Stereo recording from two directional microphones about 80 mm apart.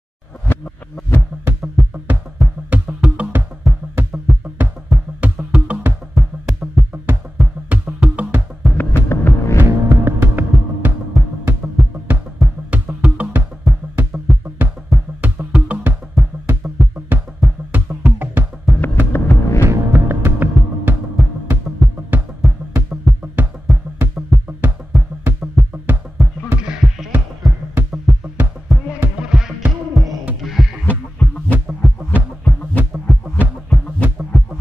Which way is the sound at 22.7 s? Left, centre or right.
Right.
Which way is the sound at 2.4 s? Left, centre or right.
Centre.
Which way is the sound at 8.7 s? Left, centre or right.
Left.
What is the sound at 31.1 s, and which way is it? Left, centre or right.
Music, centre.